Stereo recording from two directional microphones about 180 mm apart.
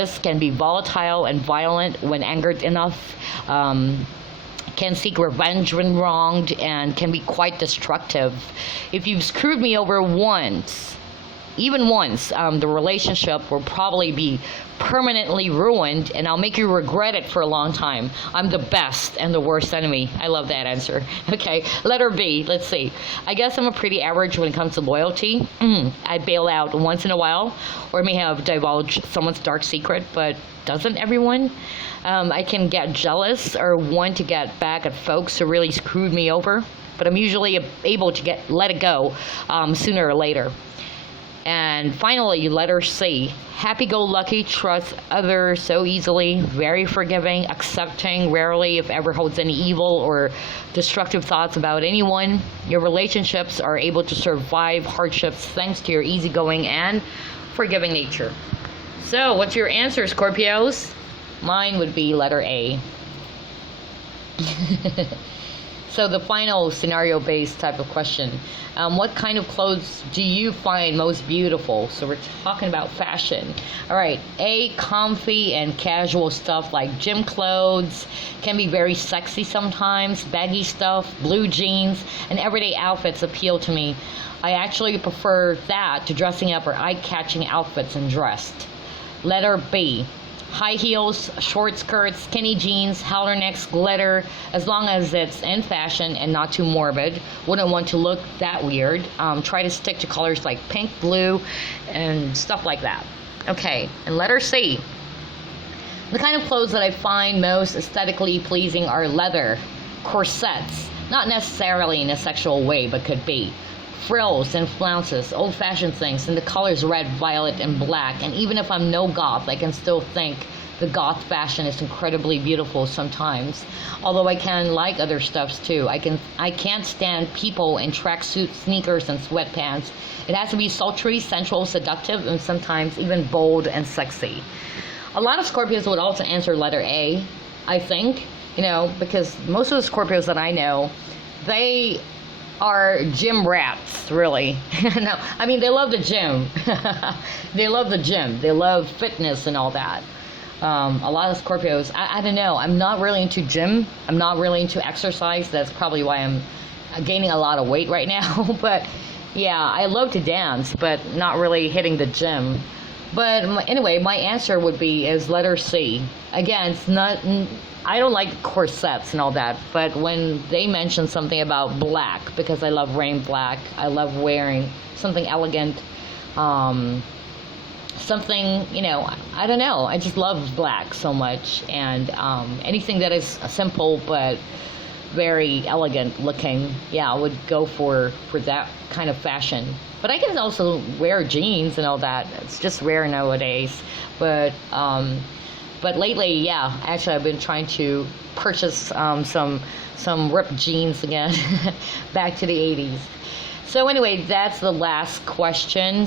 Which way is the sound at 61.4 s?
25° right (ahead or behind).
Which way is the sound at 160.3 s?
20° right (ahead or behind).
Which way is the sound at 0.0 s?
40° right (ahead or behind).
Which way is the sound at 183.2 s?
25° right (ahead or behind).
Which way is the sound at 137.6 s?
25° right (ahead or behind).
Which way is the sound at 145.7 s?
25° right (ahead or behind).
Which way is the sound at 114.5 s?
25° right (ahead or behind).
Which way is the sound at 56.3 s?
10° right (ahead or behind).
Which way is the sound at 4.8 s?
50° right (ahead or behind).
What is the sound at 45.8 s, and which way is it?
Speech, 45° right (ahead or behind).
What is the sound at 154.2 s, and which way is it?
Speech, 25° right (ahead or behind).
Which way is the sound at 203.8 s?
15° right (ahead or behind).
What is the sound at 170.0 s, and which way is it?
A woman's voice, 25° right (ahead or behind).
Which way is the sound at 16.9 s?
25° right (ahead or behind).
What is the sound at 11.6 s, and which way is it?
Speech, 45° right (ahead or behind).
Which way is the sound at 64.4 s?
25° right (ahead or behind).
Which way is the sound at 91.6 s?
35° right (ahead or behind).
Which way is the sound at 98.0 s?
35° right (ahead or behind).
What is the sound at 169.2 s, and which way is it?
Speech, 5° right (ahead or behind).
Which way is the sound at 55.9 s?
30° right (ahead or behind).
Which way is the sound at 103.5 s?
Centre (ahead or behind).